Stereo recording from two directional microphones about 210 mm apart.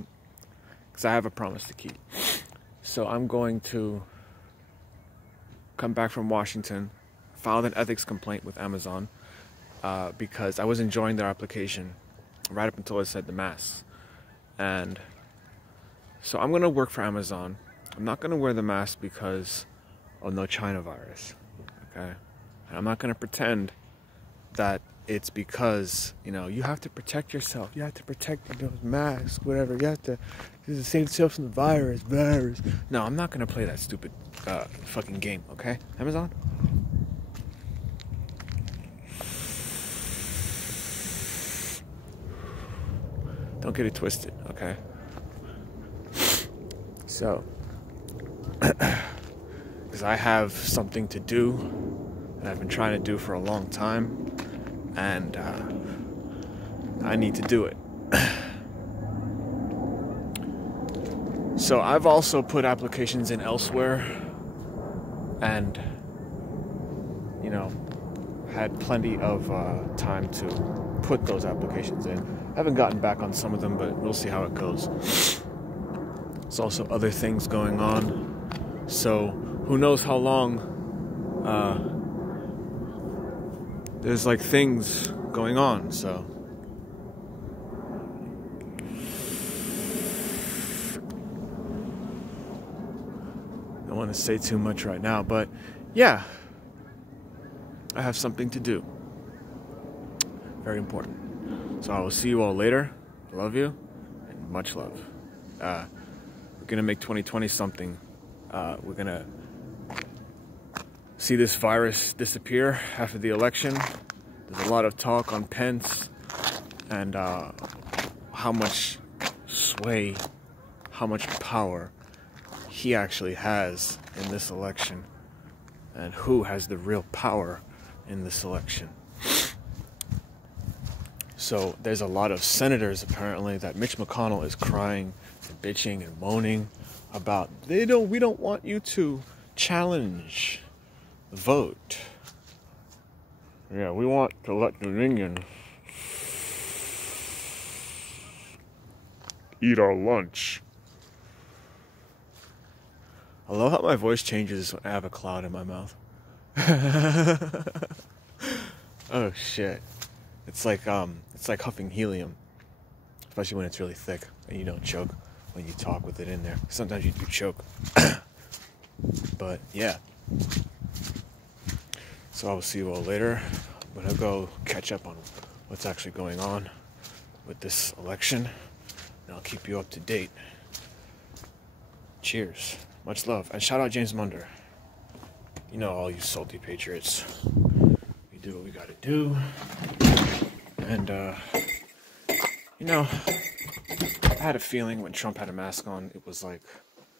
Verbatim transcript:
because I have a promise to keep. So I'm going to come back from Washington, filed an ethics complaint with Amazon uh, because I was enjoying their application right up until it said the masks. And so I'm going to work for Amazon. I'm not going to wear the mask because of no China virus, okay? And I'm not going to pretend that it's because, you know, you have to protect yourself. You have to protect your mask, whatever. You have to save yourself from the virus, virus. No, I'm not going to play that stupid uh, fucking game, okay? Amazon? Don't get it twisted, okay? So, because I have something to do that I've been trying to do for a long time, and uh, I need to do it. So I've also put applications in elsewhere, and you know, had plenty of uh, time to put those applications in. I haven't gotten back on some of them, but we'll see how it goes. There's also other things going on, so who knows how long. Uh, there's like things going on, so I don't want to say too much right now, but yeah, I have something to do. Very important. So I will see you all later. I love you, and much love. Uh, we're gonna make twenty twenty something. Uh, we're gonna see this virus disappear after the election. There's a lot of talk on Pence and uh, how much sway, how much power he actually has in this election, and who has the real power in this election. So there's a lot of senators apparently that Mitch McConnell is crying and bitching and moaning about. They don't. We don't want you to challenge the vote. Yeah, we want to let New England eat our lunch. I love how my voice changes when I have a cloud in my mouth. Oh shit. It's like um it's like huffing helium. Especially when it's really thick and you don't choke when you talk with it in there. Sometimes you do choke. But yeah. So I will see you all later. I'm gonna go catch up on what's actually going on with this election, and I'll keep you up to date. Cheers. Much love. And shout out James Munder. You know, all you salty patriots. We do what we gotta do. And, uh, you know, I had a feeling when Trump had a mask on, it was like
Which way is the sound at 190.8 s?
Centre (ahead or behind).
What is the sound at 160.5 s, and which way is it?
Speech, centre (ahead or behind).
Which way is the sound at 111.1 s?
10° left (ahead or behind).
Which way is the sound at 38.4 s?
5° right (ahead or behind).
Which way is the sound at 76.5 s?
Centre (ahead or behind).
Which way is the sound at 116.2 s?
10° right (ahead or behind).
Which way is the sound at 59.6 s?
40° right (ahead or behind).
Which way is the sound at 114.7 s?
10° left (ahead or behind).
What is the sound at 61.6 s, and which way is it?
Speech, centre (ahead or behind).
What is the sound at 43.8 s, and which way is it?
Speech, centre (ahead or behind).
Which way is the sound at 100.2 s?
15° left (ahead or behind).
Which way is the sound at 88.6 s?
Centre (ahead or behind).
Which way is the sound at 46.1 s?
5° right (ahead or behind).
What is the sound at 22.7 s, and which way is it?
Speech, 5° left (ahead or behind).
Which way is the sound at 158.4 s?
Centre (ahead or behind).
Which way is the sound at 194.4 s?
5° right (ahead or behind).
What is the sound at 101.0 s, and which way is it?
Speech, 5° left (ahead or behind).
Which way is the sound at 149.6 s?
Centre (ahead or behind).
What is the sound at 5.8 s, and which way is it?
Speech, 5° left (ahead or behind).